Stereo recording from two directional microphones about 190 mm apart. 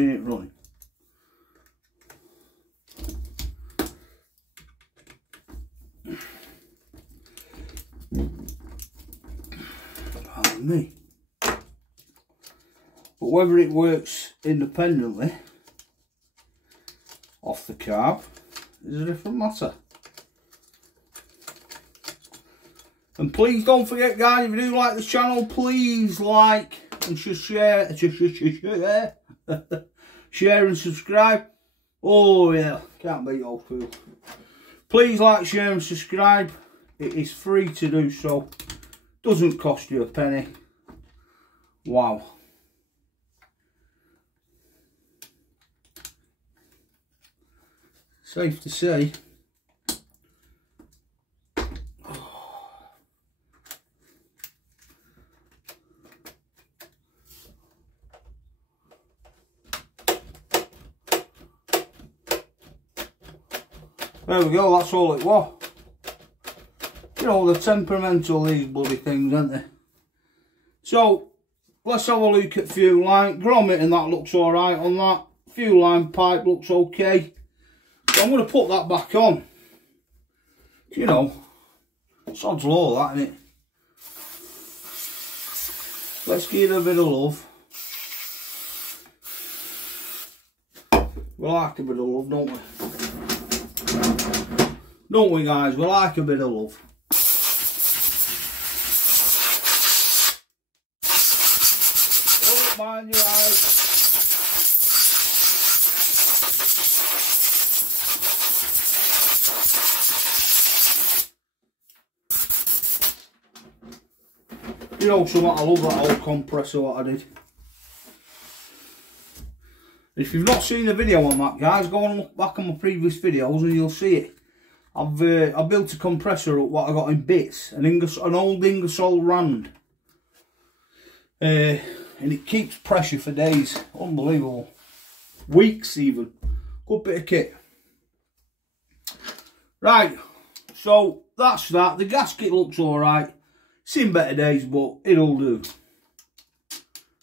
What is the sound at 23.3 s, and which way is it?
Speech, 15° left (ahead or behind).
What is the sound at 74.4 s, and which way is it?
Speech, 15° left (ahead or behind).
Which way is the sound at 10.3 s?
15° left (ahead or behind).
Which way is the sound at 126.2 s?
15° left (ahead or behind).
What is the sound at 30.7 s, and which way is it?
Speech, 15° left (ahead or behind).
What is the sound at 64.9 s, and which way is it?
Speech, 15° left (ahead or behind).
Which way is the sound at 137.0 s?
25° left (ahead or behind).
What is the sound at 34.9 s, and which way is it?
Speech, 15° left (ahead or behind).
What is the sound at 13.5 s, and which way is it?
Speech, 15° left (ahead or behind).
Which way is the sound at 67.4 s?
15° left (ahead or behind).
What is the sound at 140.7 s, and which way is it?
Speech, 15° left (ahead or behind).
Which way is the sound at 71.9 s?
15° left (ahead or behind).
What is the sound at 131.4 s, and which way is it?
Speech, 25° left (ahead or behind).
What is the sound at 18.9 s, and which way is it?
Speech, 15° left (ahead or behind).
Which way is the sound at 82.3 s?
10° left (ahead or behind).